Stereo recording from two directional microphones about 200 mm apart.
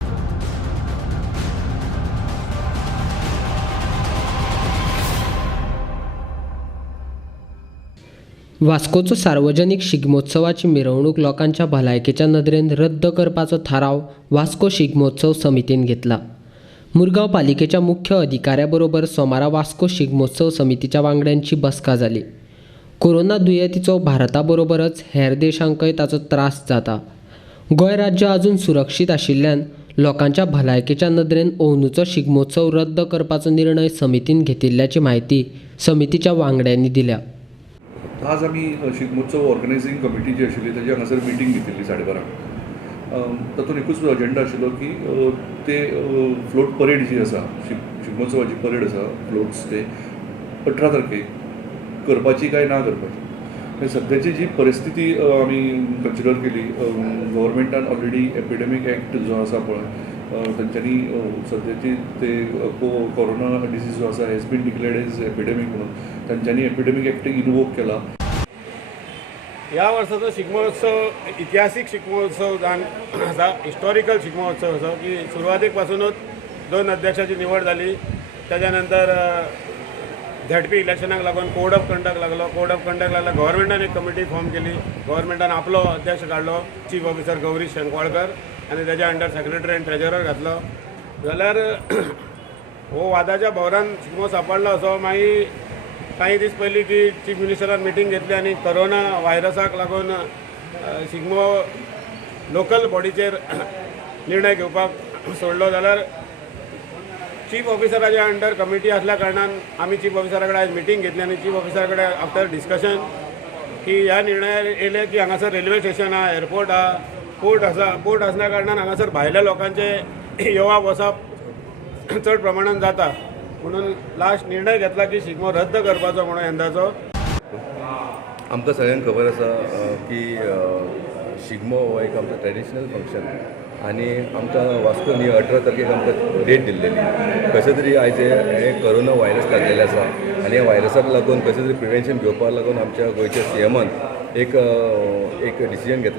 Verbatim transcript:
वास्कोचो सार्वजनीक शिगमोत्सवाची मिरवणूक लोकांच्या भलायकेच्या नदरेन रद्द करपाचो थाराव वास्को शिगमोत्सव समितीन घेतला। मुरगांव पालिकेच्या मुख्य अधिकाऱ्या बरोबर सोमारा वास्को शिगमोत्सव समितीच्या वांगड्यांची बसका जाली। कोरोना दुयेंतीचो भारता बरोबरच हेर देशांकय ताचो त्रास जाता। गोंय राज्य अजून सुरक्षीत आशिल्ल्यान लोकांच्या भलायकेच्या नदरेन अंदूचो शिगमोत्सव रद्द करपाचो निर्णय समितीन घेतिल्ल्याची म्हायती समितीच्या वांगड्यांनी दिल्या। आज आमी शिगमोत्सव ऑर्गनायझिंग कमिटी जी आशिल्ली ताची हांगासर मिटींग घेतिल्ली साडे बारांक। तातूंत एकूच अजेंडा आशिल्लो की ते फ्लोट परेड जी आसा शिगमोत्सवाची परेड आसा फ्लोट्स ते अठरा तारखेक करपाची काय ना करपाची। सद्याची जी परिस्थिती आमी कन्सिडर केली, गव्हर्मेंटान ऑलरेडी एपिडेमीक एक्ट जो आसा पळय तांच्यांनी सद्याची ते कोरोना डिसीज जो आसा हेज बीन डिक्लेअर्ड एज एपिडेमीक म्हणून तांच्यांनी एपिडेमीक एक्ट इनवोक केला। ह्या वर्साचो शिगमोत्सव इतिहासीक शिगमोत्सव जावन आसा, हिस्टॉरिकल शिगमोत्सव आसा की सुरवातेक पासूनच दोन अध्यक्षाची निवड जाली। त्याच्या नंतर झेडपी इलेक्शनाक लागून कोड ऑफ कंडक्ट लागलो। कोड ऑफ कंडक्ट लागला गव्हर्मेंटान एक कमिटी फॉर्म केली। गव्हर्मेंटान आपलो अध्यक्ष काढलो चीफ ऑफिसर गौरी शेनकोळकर आणि त्याच्या अंडर सेक्रेटरी आनी ट्रेजरर घातलो। जाल्यार हो वादाच्या भोवरान शिगमो सांपडलो असो। मागीर काही दीस पयलीं ती चीफ मिनिस्टरान मिटींग घेतली आनी कोरोना व्हायरसाक लागून शिगमो लोकल बॉडीचेर निर्णय घेवपाक सोडलो। जाल्यार चीफ ऑफिसराच्या अंडर कमिटी आसल्या कारणान आमी चीफ ऑफिसरा कडेन आयज मिटींग घेतली आनी चीफ ऑफिसरा कडेन आफ्टर डिस्कशन की ह्या निर्णयार येयले की हांगासर रेल्वे स्टेशन आहा, एअरपोर्ट आहा, पोर्ट आसा। पोर्ट आसल्या कारणान हांगासर भायल्या लोकांचे येवप वचप चड प्रमाणान जाता म्हणून लास्ट निर्णय घेतला की शिगमो रद्द करपाचो म्हणून यंदाचो। आमकां सगळ्यांक खबर आसा की शिगमो हो एक आमचो ट्रेडिशनल फंक्शन आनी आमकां वास्को न्ही अठरा तारखेक आमकां डेट दिल्लेली। कशें तरी आयज हे कोरोना व्हायरस लागलेले आसा आनी ह्या व्हायरसाक लागून कशें तरी प्रिवेंशन घेवपाक लागून आमच्या गोंयच्या सी एमान एक एक डिसिजन घेतला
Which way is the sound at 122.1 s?
35° right (ahead or behind).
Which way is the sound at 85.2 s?
35° right (ahead or behind).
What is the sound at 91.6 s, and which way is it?
A man's voice, 35° right (ahead or behind).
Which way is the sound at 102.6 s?
35° right (ahead or behind).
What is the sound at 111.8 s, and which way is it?
A man's voice, 35° right (ahead or behind).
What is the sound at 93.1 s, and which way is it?
A man's voice, 35° right (ahead or behind).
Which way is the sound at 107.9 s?
30° right (ahead or behind).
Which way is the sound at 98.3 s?
35° right (ahead or behind).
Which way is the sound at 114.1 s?
35° right (ahead or behind).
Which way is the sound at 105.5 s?
35° right (ahead or behind).